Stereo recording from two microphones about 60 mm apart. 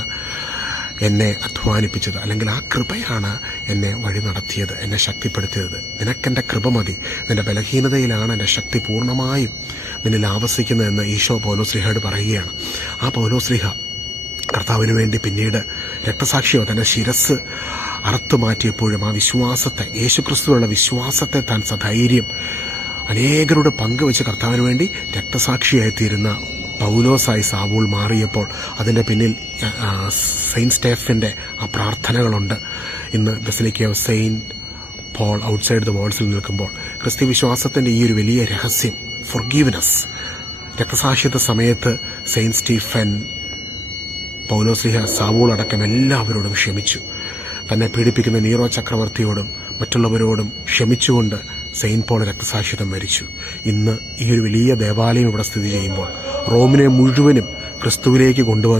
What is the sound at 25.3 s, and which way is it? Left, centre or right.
Speech, right.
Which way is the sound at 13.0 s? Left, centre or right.
Right.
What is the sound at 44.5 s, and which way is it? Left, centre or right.
Speech, right.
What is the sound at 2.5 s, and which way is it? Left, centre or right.
Speech, right.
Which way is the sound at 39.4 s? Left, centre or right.
Right.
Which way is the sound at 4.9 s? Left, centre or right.
Right.